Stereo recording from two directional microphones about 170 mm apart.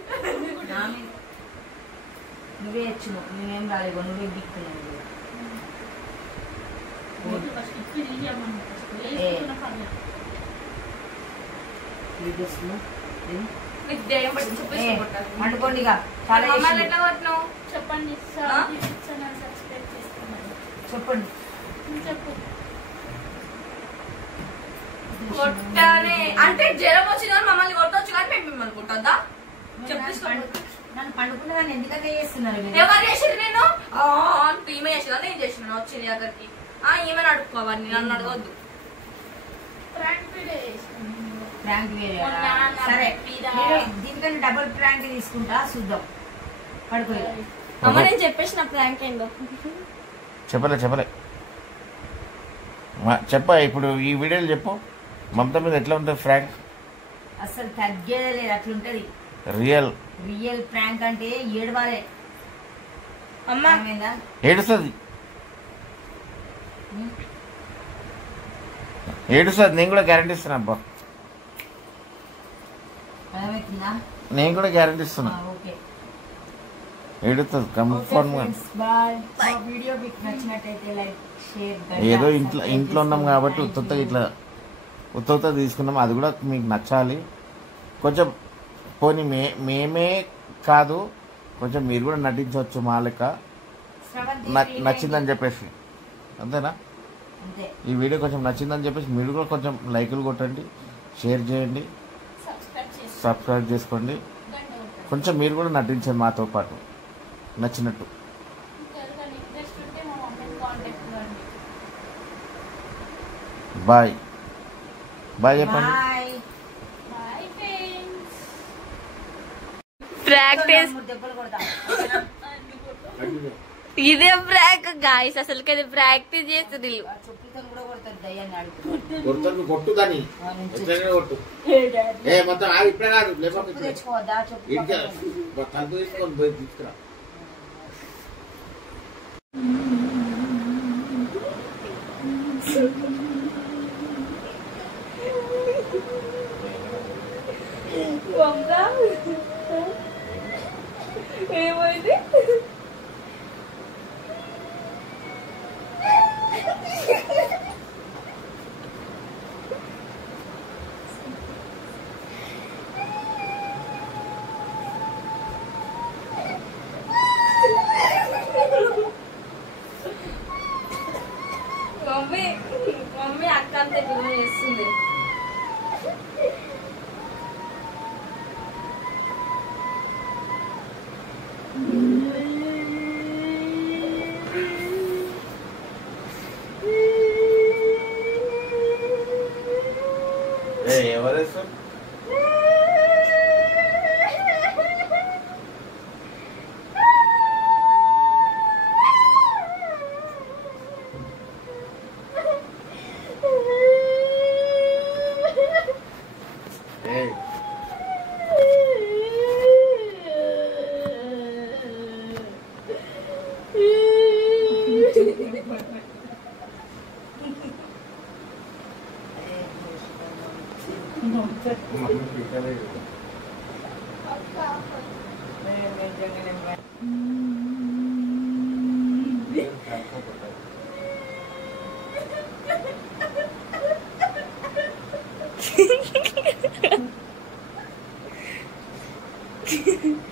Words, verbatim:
నువ్వే వచ్చినావు, నువ్వేం రాలేవు, నువ్వే దిక్కున్నావు. అంటుకోండిగా చాలా చెప్పండి చెప్పండి చెప్పు. కొట్టానే అంటే జ్వరం వచ్చింది కానీ మమ్మల్ని కొట్టవచ్చు కానీ మేము మిమ్మల్ని కొట్టద్దా చెప్పేసుకోండి. నన్ను పండుకున్నా ఎందుకంటే చేస్తున్నారు. ఎవరు చేసారు? నేను ఈమె చేసిన నేను చేసిన వచ్చింది అక్కడికి. ఈమెను అడుక్కోవాలి, నన్ను అడగొద్దు. సరే దీనికంటే డబుల్ ప్రాంక్ తీసుకుంటా, చూద్దాం. పడుకోలే అమ్మ నేను చెప్పేసిన ప్రాంక్ ఏందో చెప్పలే చెప్పలే చెప్ప. ఇప్పుడు ఈ వీడియోలు చెప్పు. మమత మీద ఎట్లా ఉంటుంది ఫ్రాంక్? అసలు తగ్గేదే లేదు, అట్లుంటది. రియల్ రియల్ ప్రాంక్ అంటే ఏడవాలే. అమ్మ ఏడుస్తుంది ఏడుస్తుంది నేను కూడా గ్యారంటీ ఇస్తున్నా. అబ్బా నేను కూడా గ్యారంటీ ఇస్తున్నా. ఏడుతుంది కన్ఫర్మ్ గా. ఏదో ఇంట్లో ఇంట్లో ఉన్నాం కాబట్టి ఉత్త ఇట్లా ఉత్త తీసుకున్నాం. అది కూడా మీకు నచ్చాలి కొంచెం. పోనీ మే మేమే కాదు కొంచెం మీరు కూడా నటించవచ్చు మా లెక్క, నచ్చిందని చెప్పేసి. అంతేనా? ఈ వీడియో కొంచెం నచ్చిందని చెప్పేసి మీరు కూడా కొంచెం లైకులు కొట్టండి, షేర్ చేయండి, సబ్స్క్రైబ్ చేసుకోండి. కొంచెం మీరు కూడా నటించండి మాతో పాటు నచ్చినట్టు. బాయ్ బాయ్ చెప్పండి. ప్రాక్టీస్ ఇదే ప్రాక్ గాయస్, అసలు కదా ప్రాక్టీస్ చేస్తుంది. ఏమైంది? మమ్మీ మమ్మీ అక్క అంతా గుర్రం చేస్తుంది. ఎవరేస్తారు?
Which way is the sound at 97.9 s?
30° right (ahead or behind).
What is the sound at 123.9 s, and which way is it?
A woman's voice, 5° left (ahead or behind).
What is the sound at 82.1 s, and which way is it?
Speech, 15° right (ahead or behind).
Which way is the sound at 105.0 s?
20° right (ahead or behind).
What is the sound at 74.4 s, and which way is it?
Speech, 20° right (ahead or behind).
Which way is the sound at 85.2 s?
20° right (ahead or behind).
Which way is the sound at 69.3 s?
5° right (ahead or behind).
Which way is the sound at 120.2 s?
5° left (ahead or behind).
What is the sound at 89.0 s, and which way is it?
Speech, 15° right (ahead or behind).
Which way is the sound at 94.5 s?
15° right (ahead or behind).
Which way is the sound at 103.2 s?
20° right (ahead or behind).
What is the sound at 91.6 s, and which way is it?
A man's voice, 20° right (ahead or behind).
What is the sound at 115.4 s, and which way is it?
A man's voice, 20° right (ahead or behind).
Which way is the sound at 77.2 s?
20° right (ahead or behind).